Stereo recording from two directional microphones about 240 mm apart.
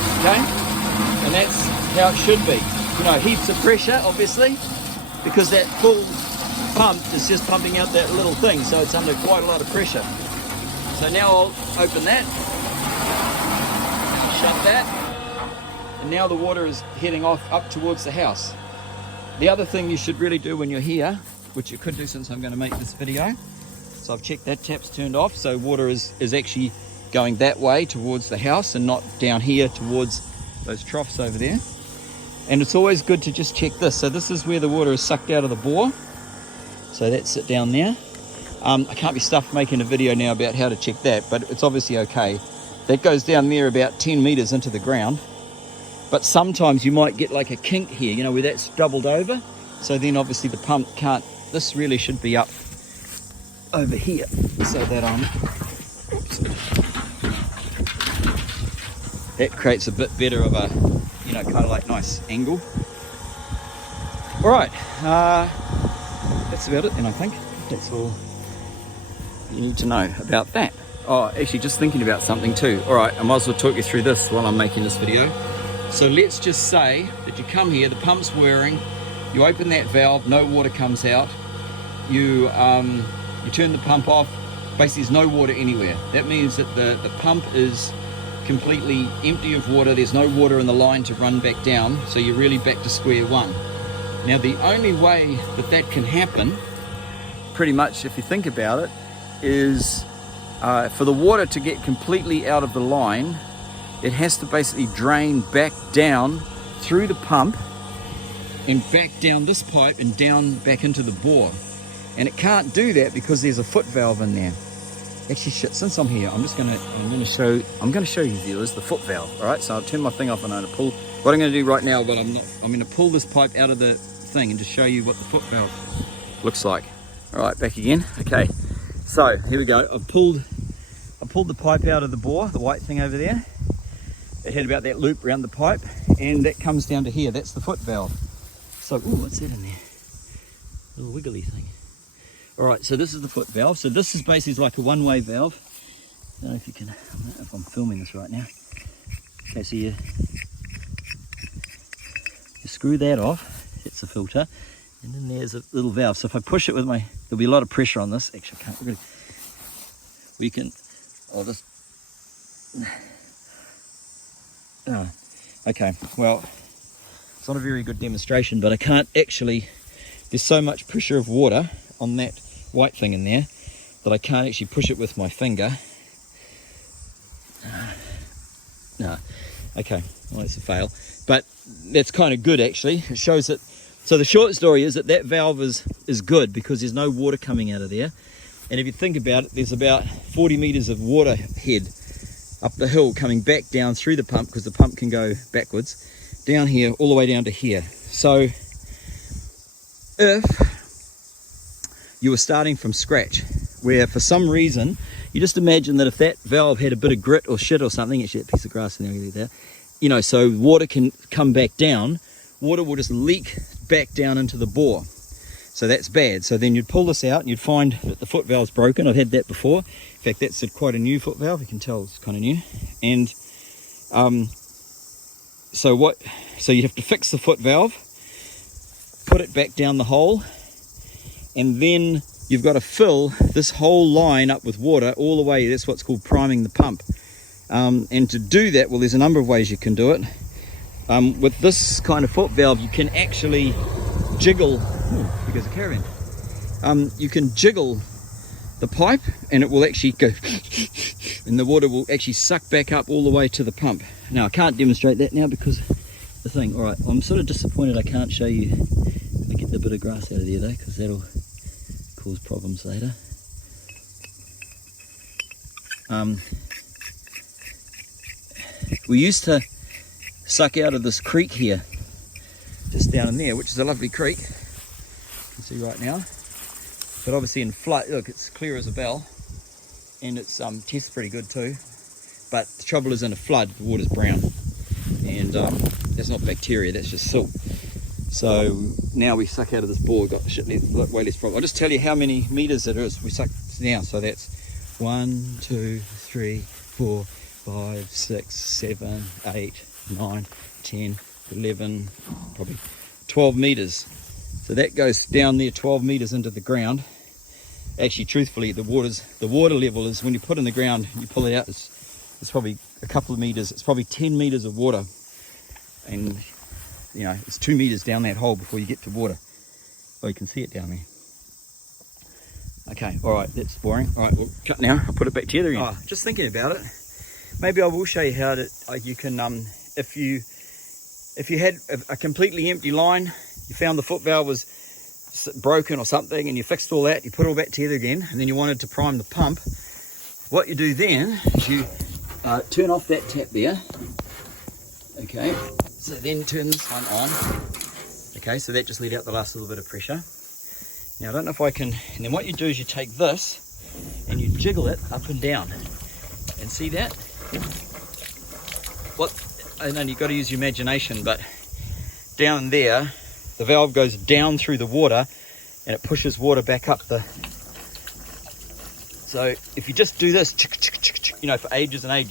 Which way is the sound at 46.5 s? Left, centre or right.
Centre.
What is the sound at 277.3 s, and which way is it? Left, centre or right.
Speech, centre.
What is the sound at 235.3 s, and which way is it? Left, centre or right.
Speech, right.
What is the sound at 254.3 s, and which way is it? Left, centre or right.
Speech, left.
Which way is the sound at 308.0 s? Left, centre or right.
Centre.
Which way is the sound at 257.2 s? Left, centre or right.
Left.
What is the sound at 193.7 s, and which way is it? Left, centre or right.
Speech, centre.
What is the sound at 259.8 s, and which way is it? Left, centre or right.
Speech, right.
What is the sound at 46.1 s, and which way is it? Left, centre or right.
A man's voice, centre.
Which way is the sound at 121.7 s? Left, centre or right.
Centre.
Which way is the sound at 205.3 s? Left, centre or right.
Centre.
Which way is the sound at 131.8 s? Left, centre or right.
Right.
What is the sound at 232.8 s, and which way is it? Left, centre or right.
Speech, centre.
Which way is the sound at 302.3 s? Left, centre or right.
Centre.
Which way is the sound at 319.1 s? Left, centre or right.
Left.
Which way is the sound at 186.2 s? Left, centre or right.
Centre.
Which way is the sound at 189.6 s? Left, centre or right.
Left.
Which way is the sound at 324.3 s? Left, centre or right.
Right.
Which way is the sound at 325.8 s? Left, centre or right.
Centre.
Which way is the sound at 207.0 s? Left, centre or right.
Centre.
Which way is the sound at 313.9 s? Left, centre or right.
Right.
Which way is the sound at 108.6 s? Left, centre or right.
Right.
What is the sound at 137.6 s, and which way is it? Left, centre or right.
Speech, left.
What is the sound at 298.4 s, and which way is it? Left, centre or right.
Cricket, centre.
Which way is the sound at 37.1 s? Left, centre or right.
Centre.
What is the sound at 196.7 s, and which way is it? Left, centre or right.
Speech, centre.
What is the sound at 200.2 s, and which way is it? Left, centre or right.
Speech, centre.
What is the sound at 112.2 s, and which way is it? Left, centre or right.
Speech, right.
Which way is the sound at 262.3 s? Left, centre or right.
Right.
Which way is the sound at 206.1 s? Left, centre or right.
Right.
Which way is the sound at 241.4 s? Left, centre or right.
Centre.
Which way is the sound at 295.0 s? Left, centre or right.
Centre.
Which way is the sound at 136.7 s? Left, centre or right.
Centre.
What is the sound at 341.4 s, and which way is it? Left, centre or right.
Speech, centre.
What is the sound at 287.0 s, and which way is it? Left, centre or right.
Speech, left.